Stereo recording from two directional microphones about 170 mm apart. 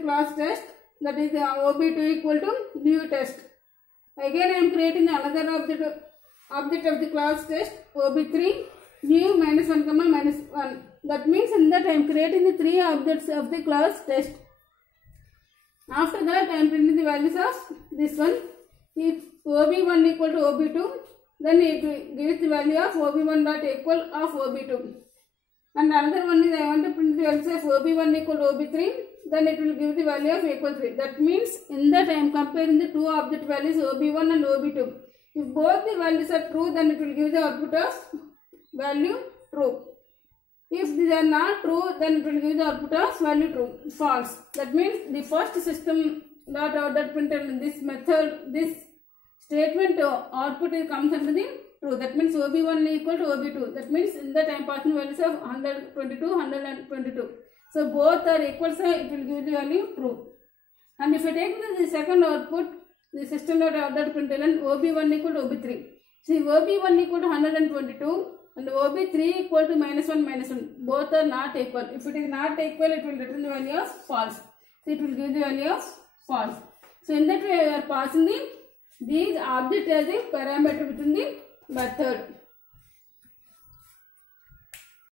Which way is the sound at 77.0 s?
10° right (ahead or behind).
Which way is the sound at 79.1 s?
25° right (ahead or behind).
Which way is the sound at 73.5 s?
20° right (ahead or behind).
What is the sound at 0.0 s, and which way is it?
A woman's voice, 5° right (ahead or behind).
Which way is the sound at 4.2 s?
Centre (ahead or behind).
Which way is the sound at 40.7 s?
Centre (ahead or behind).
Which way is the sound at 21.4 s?
Centre (ahead or behind).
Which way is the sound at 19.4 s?
Centre (ahead or behind).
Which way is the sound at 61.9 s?
5° right (ahead or behind).